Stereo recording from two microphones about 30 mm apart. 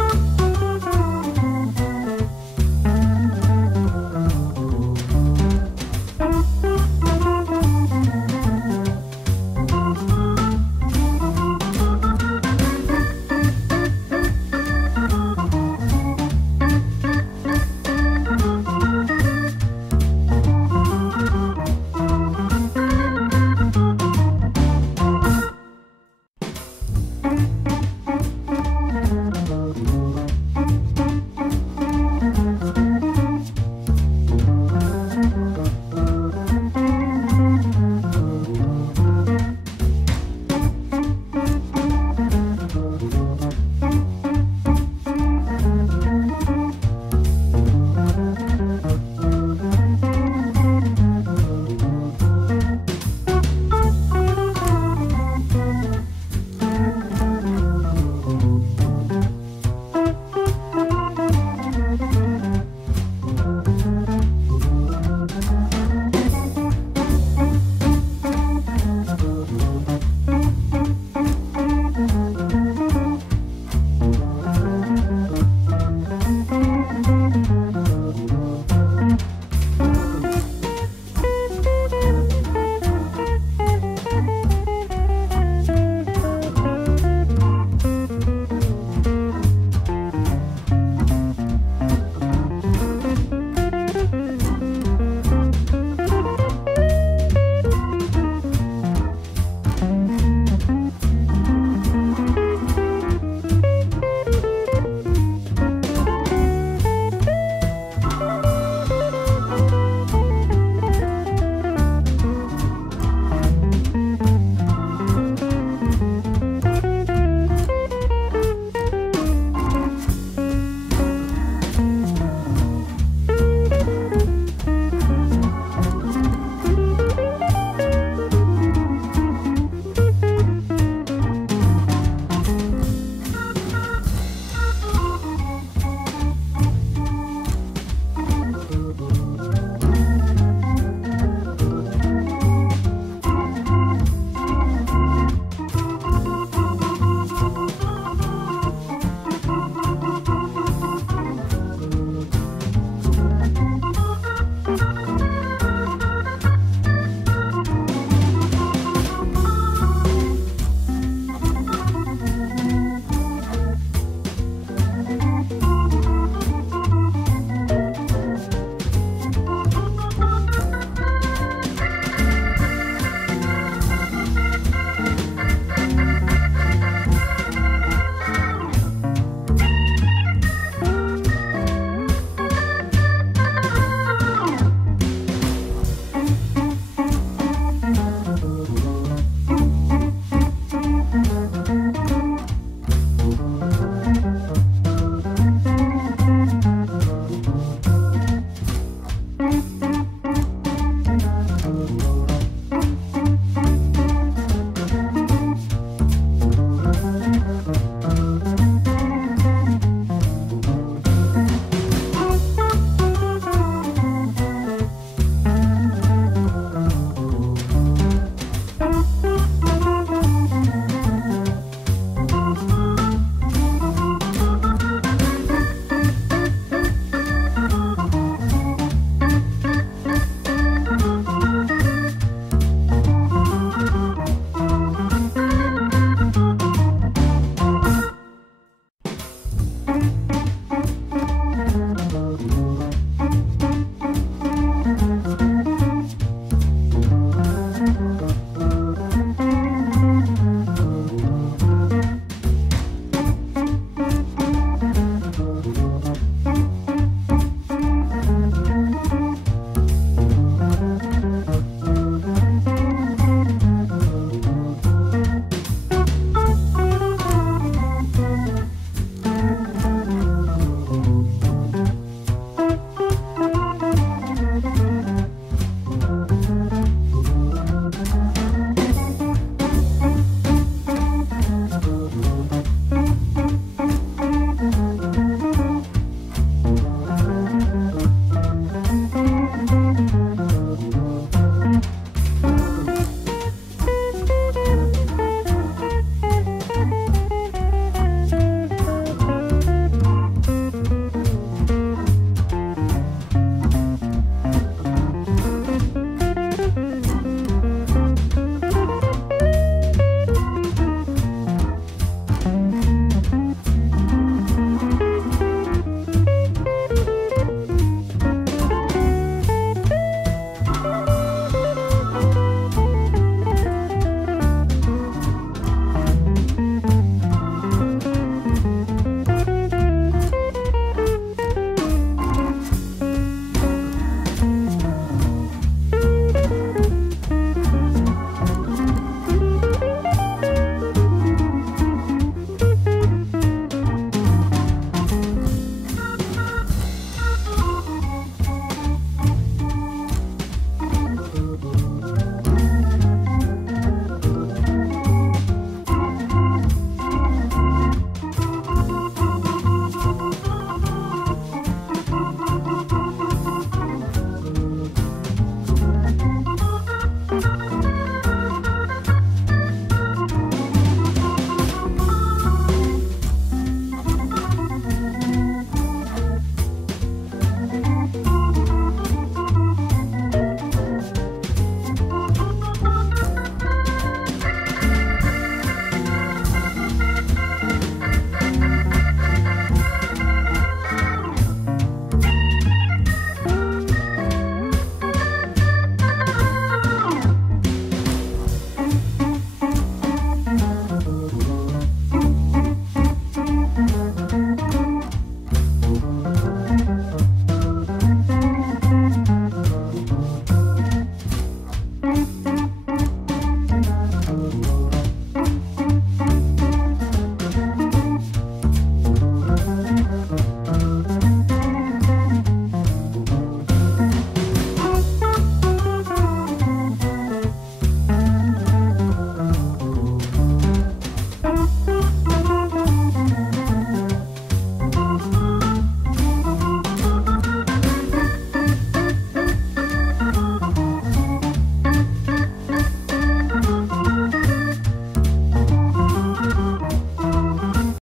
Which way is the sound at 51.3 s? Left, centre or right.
Centre.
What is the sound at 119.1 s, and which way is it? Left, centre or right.
Music, centre.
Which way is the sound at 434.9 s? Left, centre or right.
Centre.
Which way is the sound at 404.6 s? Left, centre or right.
Centre.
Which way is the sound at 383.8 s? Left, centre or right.
Centre.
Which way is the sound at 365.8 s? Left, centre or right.
Centre.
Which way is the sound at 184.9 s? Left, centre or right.
Centre.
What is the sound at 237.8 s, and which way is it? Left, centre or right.
Music, centre.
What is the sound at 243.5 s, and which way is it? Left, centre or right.
Organ, centre.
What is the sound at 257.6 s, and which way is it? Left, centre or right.
Organ, centre.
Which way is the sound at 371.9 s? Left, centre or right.
Centre.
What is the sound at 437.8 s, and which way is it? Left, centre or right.
Music, centre.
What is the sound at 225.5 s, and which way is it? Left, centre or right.
Organ, centre.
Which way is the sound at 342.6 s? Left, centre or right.
Centre.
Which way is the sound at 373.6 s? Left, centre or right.
Centre.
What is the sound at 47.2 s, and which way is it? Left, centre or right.
Music, centre.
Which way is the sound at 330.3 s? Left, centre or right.
Centre.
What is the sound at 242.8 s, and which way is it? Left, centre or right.
Music, centre.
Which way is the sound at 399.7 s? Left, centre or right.
Centre.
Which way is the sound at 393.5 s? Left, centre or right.
Centre.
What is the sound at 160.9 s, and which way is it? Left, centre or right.
Music, centre.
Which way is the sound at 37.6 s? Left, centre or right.
Centre.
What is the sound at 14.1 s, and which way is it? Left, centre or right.
Organ, centre.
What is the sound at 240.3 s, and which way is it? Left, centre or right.
Organ, centre.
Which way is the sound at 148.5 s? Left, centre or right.
Centre.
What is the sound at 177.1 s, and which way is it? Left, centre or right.
Organ, centre.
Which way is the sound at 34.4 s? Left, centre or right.
Centre.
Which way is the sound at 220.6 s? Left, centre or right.
Centre.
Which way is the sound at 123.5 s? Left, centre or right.
Centre.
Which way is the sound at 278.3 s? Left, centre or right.
Right.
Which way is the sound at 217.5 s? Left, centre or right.
Centre.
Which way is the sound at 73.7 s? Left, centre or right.
Centre.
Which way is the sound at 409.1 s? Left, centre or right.
Centre.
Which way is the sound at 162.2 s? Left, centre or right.
Centre.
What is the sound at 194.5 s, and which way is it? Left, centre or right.
Organ, centre.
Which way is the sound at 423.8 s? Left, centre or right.
Right.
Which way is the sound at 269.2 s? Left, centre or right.
Centre.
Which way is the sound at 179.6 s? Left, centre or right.
Centre.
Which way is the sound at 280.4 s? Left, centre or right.
Centre.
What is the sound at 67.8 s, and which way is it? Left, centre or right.
Organ, centre.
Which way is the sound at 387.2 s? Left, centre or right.
Centre.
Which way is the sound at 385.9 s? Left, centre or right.
Centre.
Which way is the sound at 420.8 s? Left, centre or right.
Centre.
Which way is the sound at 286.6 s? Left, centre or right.
Centre.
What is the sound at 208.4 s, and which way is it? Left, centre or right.
Music, centre.